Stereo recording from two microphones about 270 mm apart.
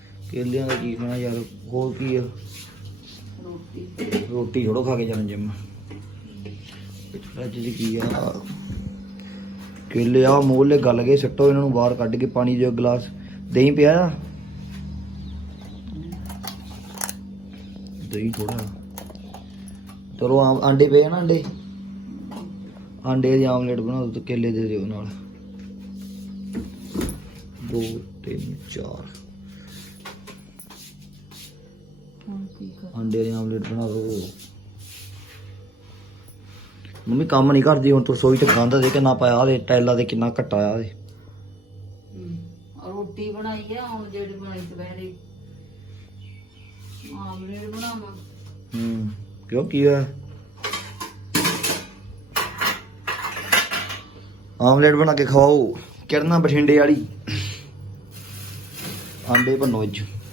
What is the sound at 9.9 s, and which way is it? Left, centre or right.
Speech, centre.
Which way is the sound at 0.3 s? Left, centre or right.
Centre.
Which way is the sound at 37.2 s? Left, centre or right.
Centre.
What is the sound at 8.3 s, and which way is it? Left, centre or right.
Music, centre.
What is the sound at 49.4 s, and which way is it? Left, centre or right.
A man's voice, centre.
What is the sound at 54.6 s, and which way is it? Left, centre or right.
A man's voice, centre.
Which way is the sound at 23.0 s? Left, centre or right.
Centre.